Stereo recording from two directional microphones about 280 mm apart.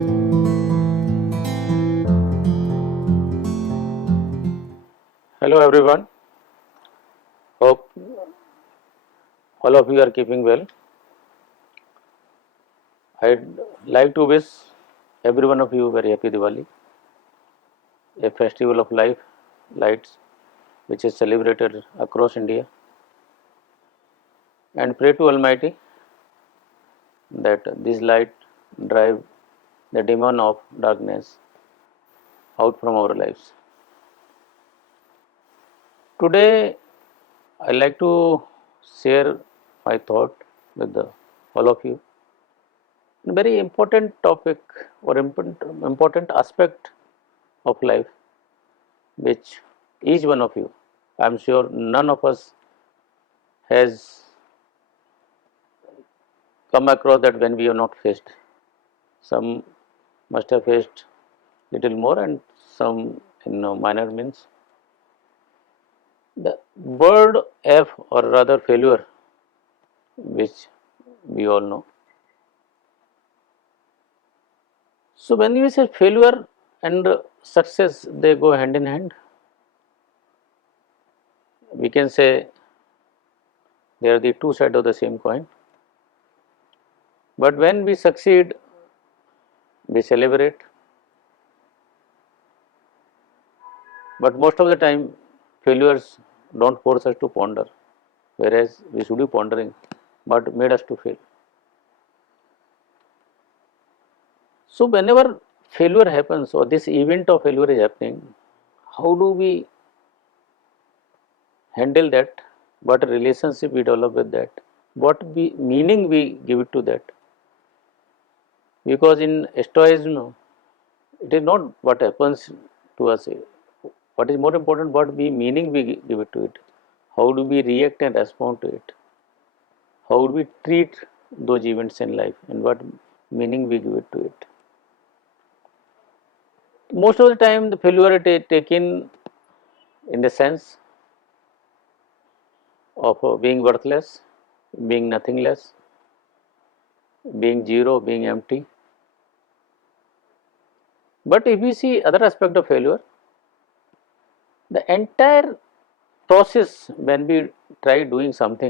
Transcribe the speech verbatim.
Hello everyone, hope all of you are keeping well. I'd like to wish every one of you very happy Diwali, a festival of life, lights, which is celebrated across India, and pray to Almighty that this light drive the demon of darkness out from our lives. Today I like to share my thought with the, all of you. A very important topic or important, important aspect of life, which each one of you, I am sure none of us has come across that when we have not faced. Some must have faced little more and some in minor means. The word F or rather failure, which we all know. So when you say failure and success, they go hand in hand. We can say they are the two sides of the same coin. But when we succeed, we celebrate. But most of the time, failures don't force us to ponder, whereas we should be pondering what made us to fail. So whenever failure happens or this event of failure is happening, how do we handle that? What relationship we develop with that? What we, meaning we give it to that? Because in Stoicism, it is not what happens to us. What is more important, what we meaning we give it to it. How do we react and respond to it? How do we treat those events in life and what meaning we give it to it? Most of the time the failure is taken in the sense of being worthless, being nothingless, being zero, being empty. But if we see other aspect of failure, the entire process when we try doing something,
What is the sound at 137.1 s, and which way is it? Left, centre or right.
Speech, centre.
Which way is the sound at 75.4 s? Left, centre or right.
Centre.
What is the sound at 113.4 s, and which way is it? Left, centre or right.
Speech, centre.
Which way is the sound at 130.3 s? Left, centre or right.
Centre.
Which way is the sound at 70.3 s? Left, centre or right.
Centre.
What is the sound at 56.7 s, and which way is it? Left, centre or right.
A man's voice, centre.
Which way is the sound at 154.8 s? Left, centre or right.
Centre.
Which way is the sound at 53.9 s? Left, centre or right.
Centre.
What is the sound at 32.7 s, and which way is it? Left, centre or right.
Speech, centre.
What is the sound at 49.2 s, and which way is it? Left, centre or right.
A man's voice, centre.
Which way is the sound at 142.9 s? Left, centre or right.
Centre.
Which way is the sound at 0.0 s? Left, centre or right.
Centre.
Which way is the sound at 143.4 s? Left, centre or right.
Centre.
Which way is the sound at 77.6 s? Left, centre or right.
Centre.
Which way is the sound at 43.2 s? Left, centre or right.
Centre.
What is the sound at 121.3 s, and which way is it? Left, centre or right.
Speech, centre.